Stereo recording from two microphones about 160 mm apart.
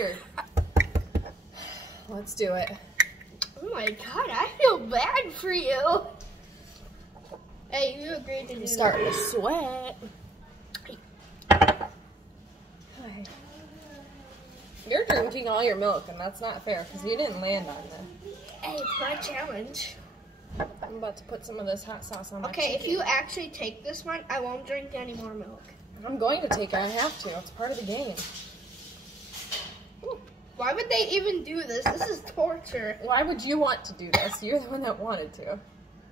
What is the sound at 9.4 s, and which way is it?
Speech, 10° left (ahead or behind).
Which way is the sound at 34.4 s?
25° left (ahead or behind).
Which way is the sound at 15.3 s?
25° left (ahead or behind).